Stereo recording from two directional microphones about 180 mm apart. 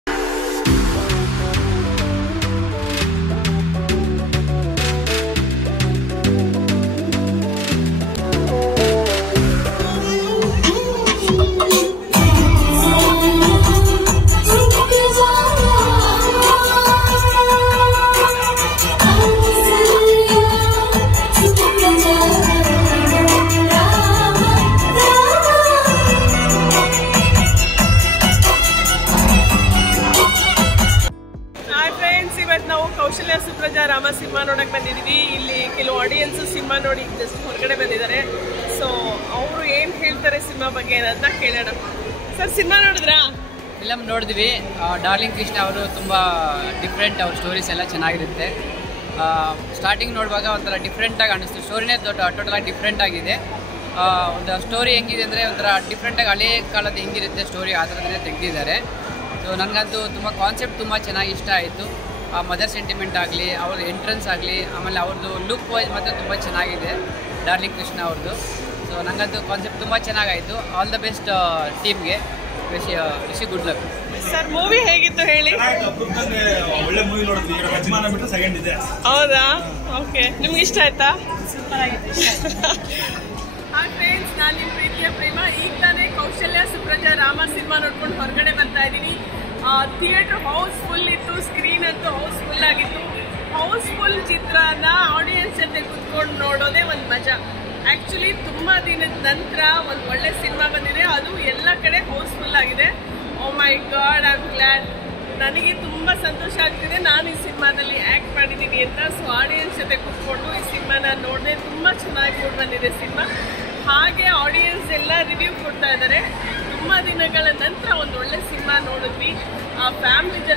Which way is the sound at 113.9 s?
25° right (ahead or behind).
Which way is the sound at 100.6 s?
20° right (ahead or behind).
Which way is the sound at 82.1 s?
15° right (ahead or behind).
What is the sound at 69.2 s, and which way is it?
Speech, 5° right (ahead or behind).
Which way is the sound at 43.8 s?
Centre (ahead or behind).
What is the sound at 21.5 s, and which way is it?
Music, 30° right (ahead or behind).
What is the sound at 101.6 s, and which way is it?
Speech, 20° right (ahead or behind).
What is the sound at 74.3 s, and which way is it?
Speech, 20° right (ahead or behind).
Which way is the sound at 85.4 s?
15° right (ahead or behind).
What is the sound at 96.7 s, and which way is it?
Speech, 15° right (ahead or behind).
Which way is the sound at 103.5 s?
20° right (ahead or behind).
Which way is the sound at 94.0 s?
20° right (ahead or behind).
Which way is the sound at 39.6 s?
10° right (ahead or behind).